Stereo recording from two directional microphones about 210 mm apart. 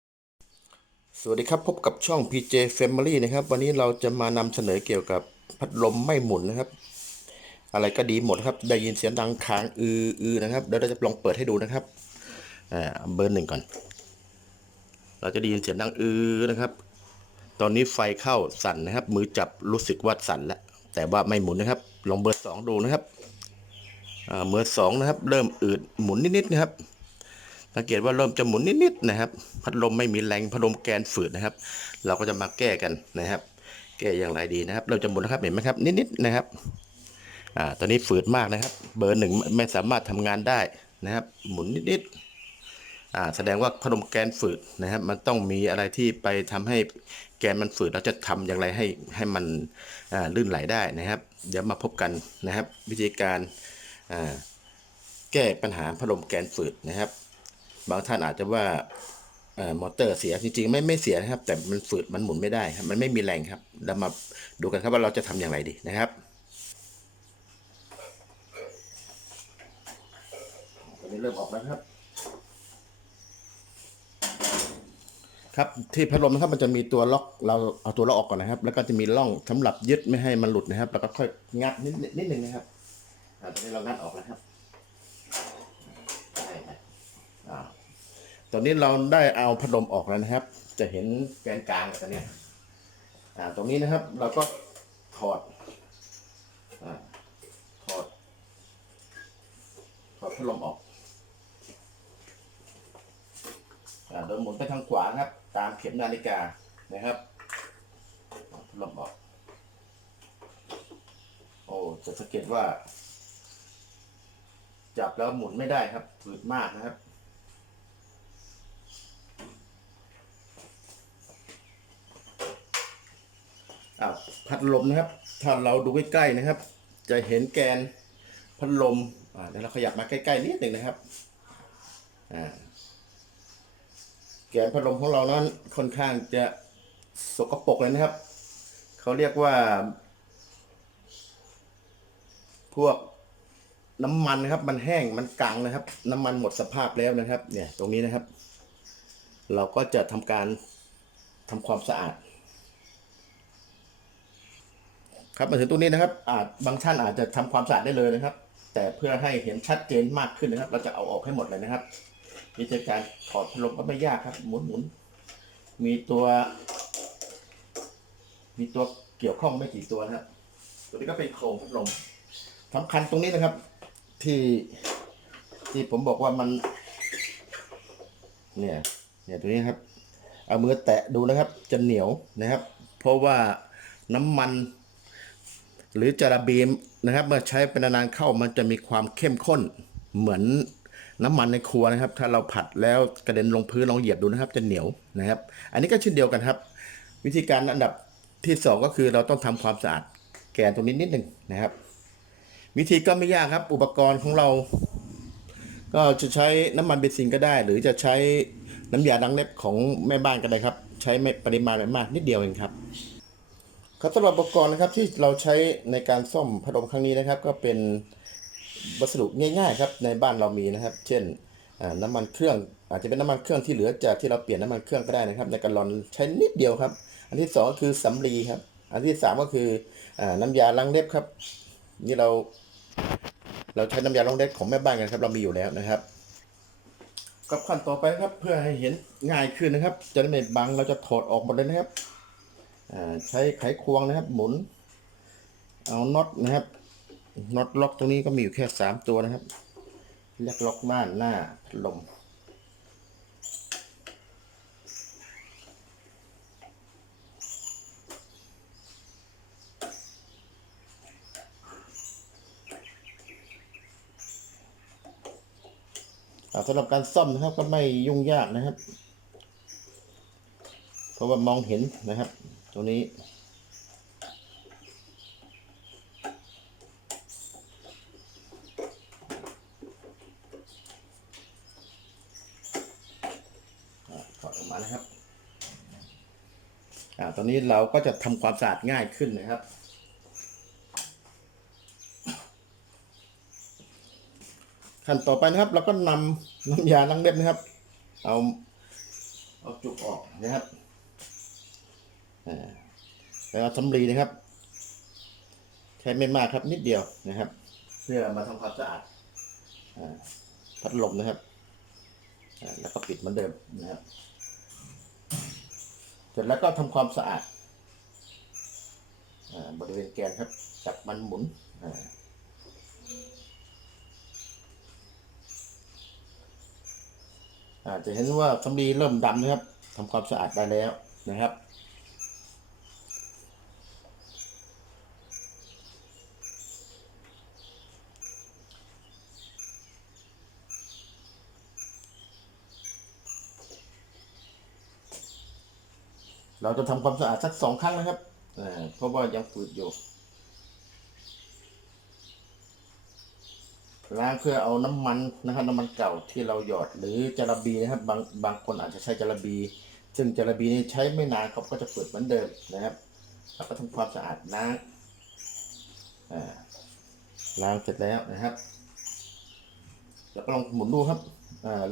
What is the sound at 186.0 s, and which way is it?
Speech, 50° right (ahead or behind).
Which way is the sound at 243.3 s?
35° right (ahead or behind).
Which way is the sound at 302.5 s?
40° right (ahead or behind).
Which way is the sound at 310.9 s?
40° right (ahead or behind).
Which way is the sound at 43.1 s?
Centre (ahead or behind).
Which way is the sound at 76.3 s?
20° left (ahead or behind).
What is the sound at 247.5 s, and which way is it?
Speech, 55° right (ahead or behind).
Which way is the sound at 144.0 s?
Centre (ahead or behind).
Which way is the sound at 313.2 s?
35° right (ahead or behind).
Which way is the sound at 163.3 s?
35° right (ahead or behind).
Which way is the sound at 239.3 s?
55° right (ahead or behind).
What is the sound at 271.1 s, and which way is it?
Speech, 35° right (ahead or behind).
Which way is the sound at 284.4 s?
30° right (ahead or behind).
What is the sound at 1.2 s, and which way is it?
Speech, 5° right (ahead or behind).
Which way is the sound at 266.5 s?
40° right (ahead or behind).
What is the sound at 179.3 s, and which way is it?
Speech, 35° right (ahead or behind).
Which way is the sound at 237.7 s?
15° right (ahead or behind).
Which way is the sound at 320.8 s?
25° right (ahead or behind).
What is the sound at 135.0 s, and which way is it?
Speech, 30° right (ahead or behind).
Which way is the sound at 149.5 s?
30° right (ahead or behind).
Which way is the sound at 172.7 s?
50° right (ahead or behind).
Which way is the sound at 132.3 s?
30° right (ahead or behind).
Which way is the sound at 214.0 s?
25° right (ahead or behind).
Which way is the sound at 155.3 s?
45° right (ahead or behind).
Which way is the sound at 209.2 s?
30° right (ahead or behind).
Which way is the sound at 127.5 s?
30° right (ahead or behind).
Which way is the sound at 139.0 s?
5° right (ahead or behind).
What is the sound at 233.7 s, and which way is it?
Speech, 20° right (ahead or behind).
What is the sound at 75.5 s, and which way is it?
Speech, 45° left (ahead or behind).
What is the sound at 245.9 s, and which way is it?
Speech, 35° right (ahead or behind).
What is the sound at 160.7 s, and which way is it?
Speech, 35° right (ahead or behind).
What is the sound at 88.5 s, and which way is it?
Speech, 50° left (ahead or behind).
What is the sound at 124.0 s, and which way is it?
Speech, 60° right (ahead or behind).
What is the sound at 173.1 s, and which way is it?
Speech, 35° right (ahead or behind).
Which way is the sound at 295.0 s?
55° right (ahead or behind).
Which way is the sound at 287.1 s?
45° right (ahead or behind).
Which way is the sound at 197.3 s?
35° right (ahead or behind).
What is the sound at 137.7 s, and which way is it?
Speech, 25° right (ahead or behind).